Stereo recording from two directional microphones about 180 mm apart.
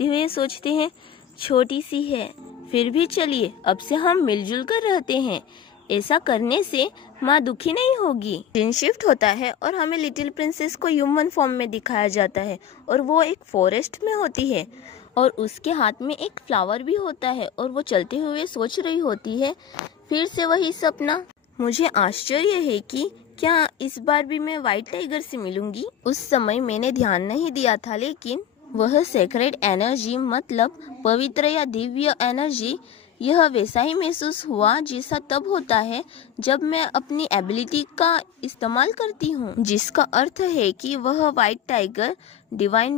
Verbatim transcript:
देखते हुए सोचते हैं, छोटी सी है, फिर भी चलिए अब से हम मिलजुल कर रहते हैं। ऐसा करने से माँ दुखी नहीं होगी। सीन शिफ्ट होता है और हमें लिटिल प्रिंसेस को ह्यूमन फॉर्म में दिखाया जाता है और वो एक फॉरेस्ट में होती है और उसके हाथ में एक फ्लावर भी होता है और वो चलते हुए सोच रही होती है, फिर से वही सपना। मुझे आश्चर्य है कि क्या इस बार भी मैं व्हाइट टाइगर से मिलूंगी। उस समय मैंने ध्यान नहीं दिया था, लेकिन वह सेक्रेड एनर्जी मतलब पवित्र या दिव्य एनर्जी, यह वैसा ही महसूस हुआ जैसा तब होता है जब मैं अपनी एबिलिटी का इस्तेमाल करती हूँ, जिसका अर्थ है कि वह व्हाइट टाइगर डिवाइन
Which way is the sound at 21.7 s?
30° left (ahead or behind).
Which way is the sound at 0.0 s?
30° left (ahead or behind).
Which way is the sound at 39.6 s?
40° left (ahead or behind).